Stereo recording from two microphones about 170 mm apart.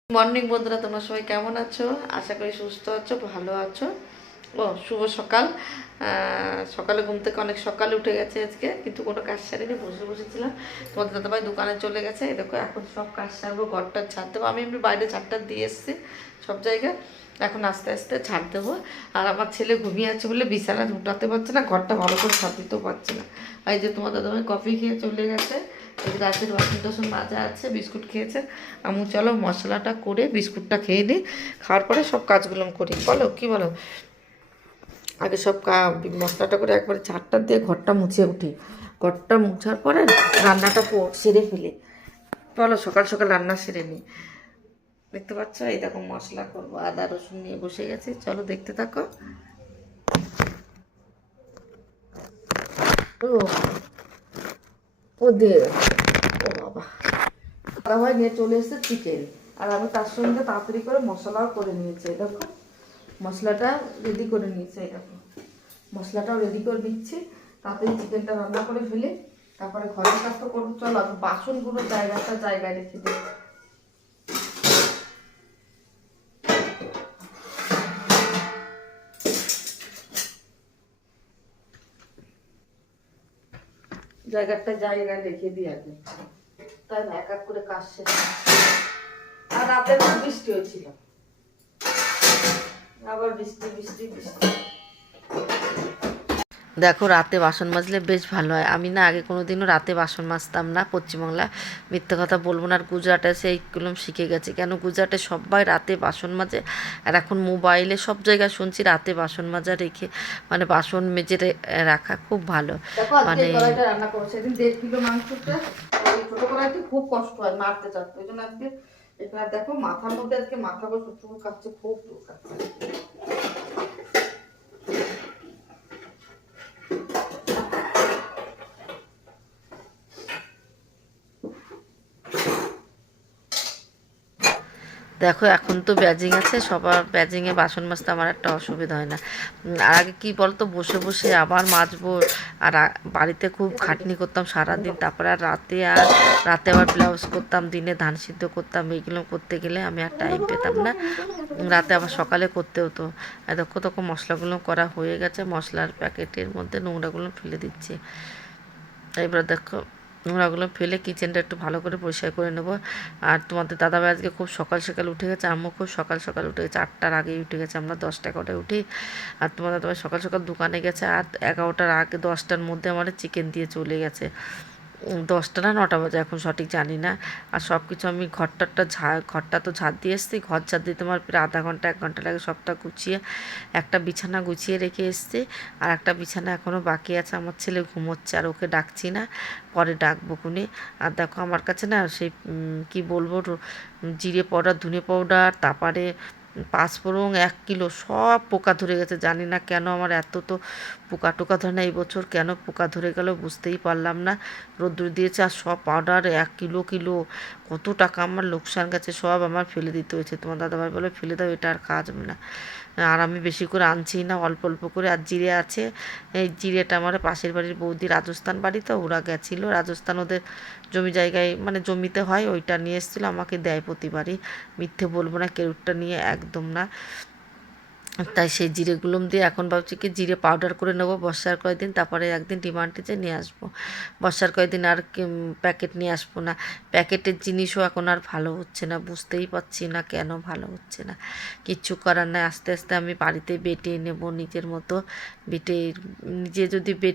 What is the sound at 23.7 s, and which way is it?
Speech, 10° left (ahead or behind).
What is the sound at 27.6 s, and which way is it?
Speech, 10° left (ahead or behind).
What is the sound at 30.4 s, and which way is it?
Speech, 20° right (ahead or behind).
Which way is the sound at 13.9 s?
Centre (ahead or behind).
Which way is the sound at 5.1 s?
Centre (ahead or behind).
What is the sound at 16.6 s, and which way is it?
A woman's voice, centre (ahead or behind).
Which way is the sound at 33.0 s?
10° right (ahead or behind).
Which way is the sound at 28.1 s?
5° right (ahead or behind).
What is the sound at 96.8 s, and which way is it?
Speech, centre (ahead or behind).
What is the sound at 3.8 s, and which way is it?
A woman's voice, centre (ahead or behind).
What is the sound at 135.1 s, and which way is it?
Speech, 5° left (ahead or behind).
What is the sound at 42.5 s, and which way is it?
Speech, centre (ahead or behind).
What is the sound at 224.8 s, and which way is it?
Speech, 5° left (ahead or behind).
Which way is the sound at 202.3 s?
Centre (ahead or behind).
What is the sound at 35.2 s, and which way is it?
Speech, 5° left (ahead or behind).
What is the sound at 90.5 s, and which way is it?
Dishes, centre (ahead or behind).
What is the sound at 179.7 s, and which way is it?
Speech, 5° left (ahead or behind).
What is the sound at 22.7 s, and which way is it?
Speech, 15° right (ahead or behind).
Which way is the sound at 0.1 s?
5° right (ahead or behind).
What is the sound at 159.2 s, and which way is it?
Speech, 5° left (ahead or behind).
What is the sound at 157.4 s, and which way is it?
Speech, 5° left (ahead or behind).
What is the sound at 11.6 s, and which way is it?
A woman's voice, centre (ahead or behind).